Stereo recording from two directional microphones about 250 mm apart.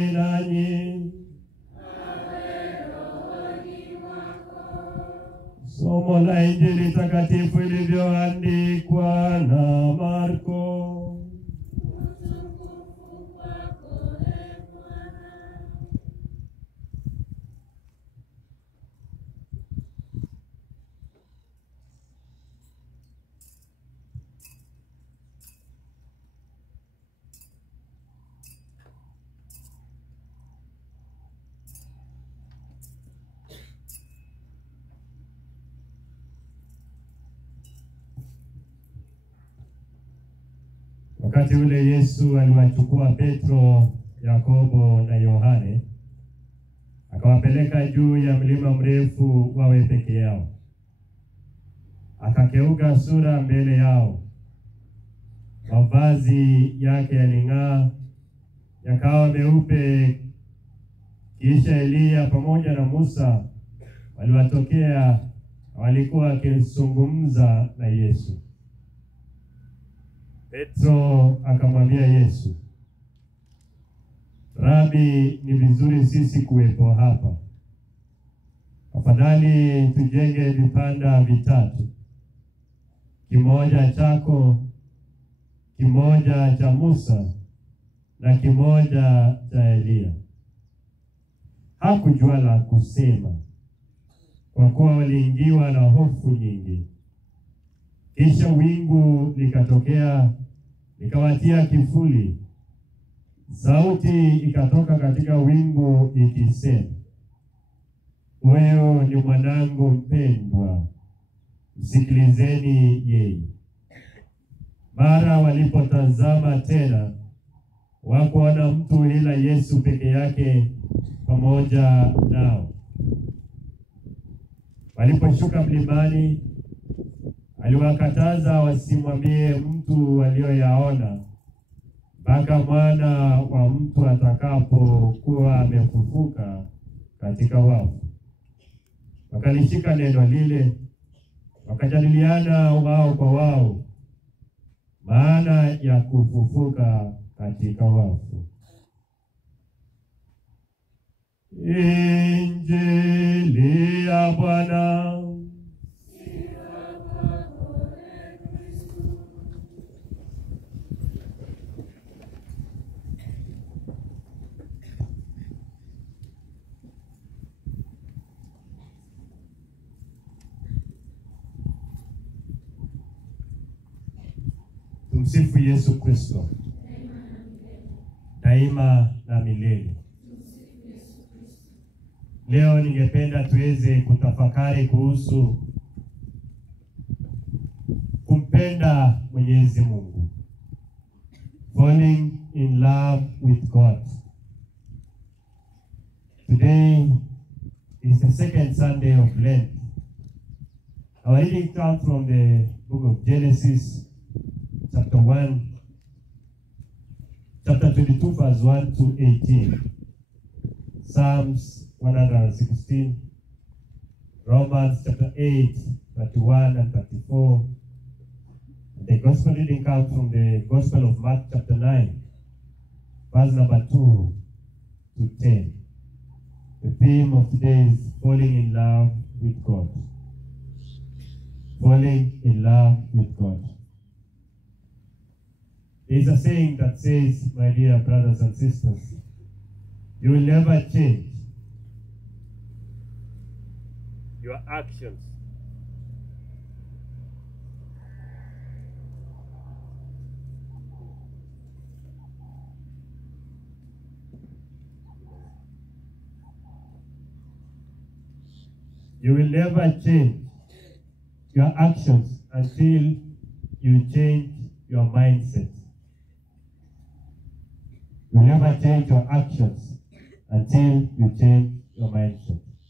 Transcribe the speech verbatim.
Somo la Injili takatifu ilivyoandikwa na Marko. Wakati ule Yesu aliwachukua Petro, Yakobo na Yohane, akawapeleka juu ya mlima mrefu wawe peke yao. Akakeuka sura mbele yao. Mavazi yake yaling'aa, yakawa meupe. Kisha Elia pamoja na Musa waliwatokea, walikuwa wakizungumza na Yesu. Petro akamwambia Yesu, Rabi, ni vizuri sisi kuwepo hapa. Afadhali tujenge vipanda vitatu, kimoja chako, kimoja cha Musa na kimoja cha Elia. Hakujua la kusema, kwa kuwa waliingiwa na hofu nyingi. Kisha wingu likatokea, likawatia kivuli. Sauti ikatoka katika wingu ikisema, wewe ni mwanangu mpendwa, msikilizeni yeye. Mara walipotazama tena, hawakuona mtu ila Yesu peke yake pamoja nao. Waliposhuka mlimani, aliwakataza wasimwambie mtu walioyaona mpaka mwana wa mtu atakapokuwa amefufuka katika wafu. Wakalishika neno lile, wakajadiliana wao kwa wao maana ya kufufuka katika wafu. Injili ya Bwana. Tumsifu Yesu Kristo. Daima na milele. Leo ningependa tuweze kutafakari kuhusu kumpenda Mwenyezi Mungu. Falling in love with God. Today is the second Sunday of Lent. Our reading comes from the book of Genesis, chapter one, chapter twenty-two, verse one to eighteen. Psalms one hundred sixteen, Romans chapter eight, thirty-one and thirty-four. The gospel reading comes from the Gospel of Mark chapter nine, verse number two to ten. The theme of today is falling in love with God. Falling in love with God. There is a saying that says, my dear brothers and sisters, you will never change your actions. You will never change your actions until you change your mindset. You will never change your actions until you change your mindset.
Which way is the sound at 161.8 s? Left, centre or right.
Left.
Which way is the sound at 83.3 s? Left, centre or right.
Centre.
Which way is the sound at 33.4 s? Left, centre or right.
Right.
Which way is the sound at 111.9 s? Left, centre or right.
Centre.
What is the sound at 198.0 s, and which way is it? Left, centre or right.
A man's voice, centre.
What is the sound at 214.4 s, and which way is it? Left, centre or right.
A man's voice, centre.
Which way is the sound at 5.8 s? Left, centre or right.
Centre.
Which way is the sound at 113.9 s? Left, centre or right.
Left.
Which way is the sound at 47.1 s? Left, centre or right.
Centre.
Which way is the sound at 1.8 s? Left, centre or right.
Left.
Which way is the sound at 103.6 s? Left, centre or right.
Centre.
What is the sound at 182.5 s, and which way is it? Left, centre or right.
A man's voice, centre.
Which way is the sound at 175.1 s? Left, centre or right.
Centre.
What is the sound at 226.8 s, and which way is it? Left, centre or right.
A man's voice, centre.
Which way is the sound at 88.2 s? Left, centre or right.
Centre.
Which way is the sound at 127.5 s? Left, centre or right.
Centre.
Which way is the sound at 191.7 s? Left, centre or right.
Centre.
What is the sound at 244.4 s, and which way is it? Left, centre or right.
Speech, centre.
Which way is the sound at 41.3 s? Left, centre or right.
Centre.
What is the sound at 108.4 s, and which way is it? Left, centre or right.
A man's voice, centre.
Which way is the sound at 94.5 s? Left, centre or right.
Centre.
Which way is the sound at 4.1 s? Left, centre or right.
Left.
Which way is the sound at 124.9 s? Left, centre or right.
Centre.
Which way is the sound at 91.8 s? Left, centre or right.
Centre.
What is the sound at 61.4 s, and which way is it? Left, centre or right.
Speech, centre.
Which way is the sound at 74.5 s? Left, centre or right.
Centre.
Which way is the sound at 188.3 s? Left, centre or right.
Centre.